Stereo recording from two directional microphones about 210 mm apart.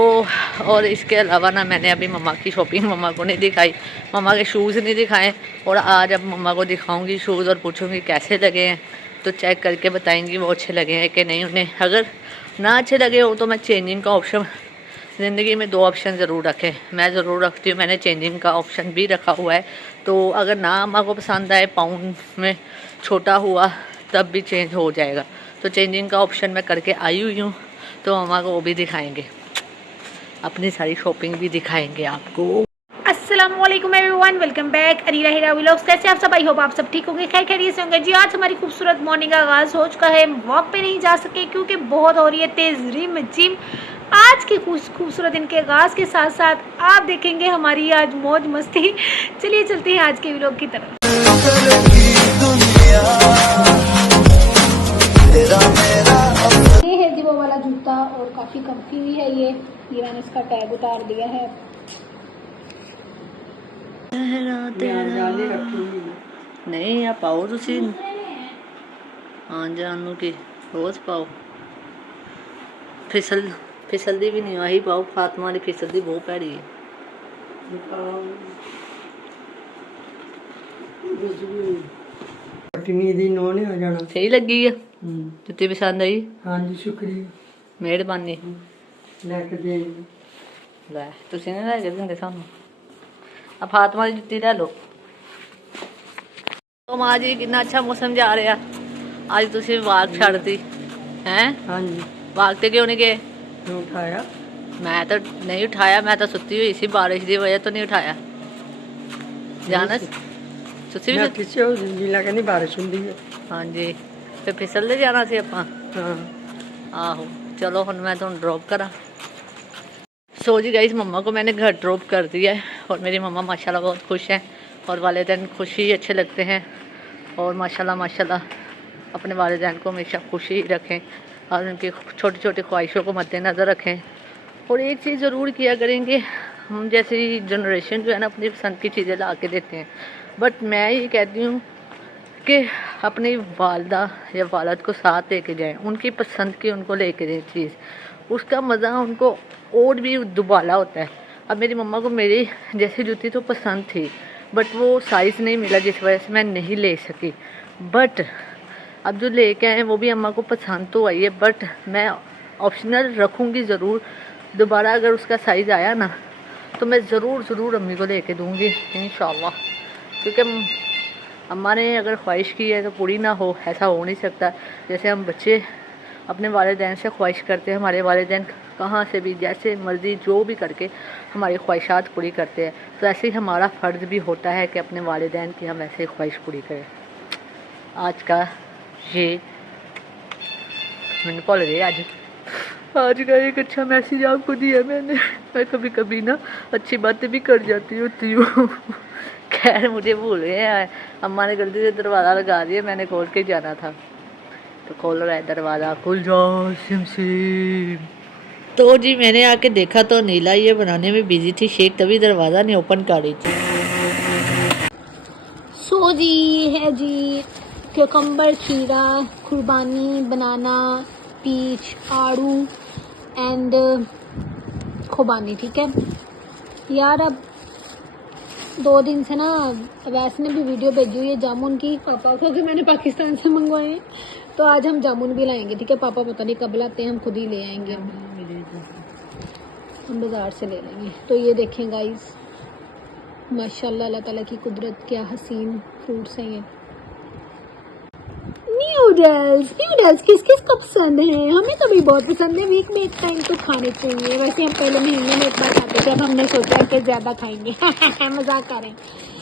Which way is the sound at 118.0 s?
5° right (ahead or behind).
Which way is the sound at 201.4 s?
15° left (ahead or behind).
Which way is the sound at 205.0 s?
10° left (ahead or behind).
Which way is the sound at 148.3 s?
Centre (ahead or behind).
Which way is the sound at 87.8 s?
5° right (ahead or behind).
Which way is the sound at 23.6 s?
Centre (ahead or behind).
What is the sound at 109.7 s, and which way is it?
Speech, centre (ahead or behind).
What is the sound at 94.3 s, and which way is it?
Speech, 5° left (ahead or behind).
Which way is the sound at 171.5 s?
5° left (ahead or behind).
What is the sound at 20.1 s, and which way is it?
Speech, 10° left (ahead or behind).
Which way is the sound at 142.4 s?
Centre (ahead or behind).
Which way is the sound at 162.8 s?
5° left (ahead or behind).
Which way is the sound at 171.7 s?
15° left (ahead or behind).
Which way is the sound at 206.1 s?
10° left (ahead or behind).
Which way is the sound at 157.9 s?
10° left (ahead or behind).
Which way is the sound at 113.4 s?
10° right (ahead or behind).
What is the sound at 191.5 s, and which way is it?
Speech, 5° left (ahead or behind).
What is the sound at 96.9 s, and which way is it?
Speech, 10° right (ahead or behind).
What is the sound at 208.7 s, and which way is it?
Speech, 40° right (ahead or behind).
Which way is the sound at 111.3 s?
25° left (ahead or behind).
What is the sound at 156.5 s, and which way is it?
Speech, 25° right (ahead or behind).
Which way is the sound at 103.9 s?
10° left (ahead or behind).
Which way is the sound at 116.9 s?
5° right (ahead or behind).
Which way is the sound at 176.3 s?
10° left (ahead or behind).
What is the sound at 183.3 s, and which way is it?
Speech, 5° left (ahead or behind).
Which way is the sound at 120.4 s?
5° right (ahead or behind).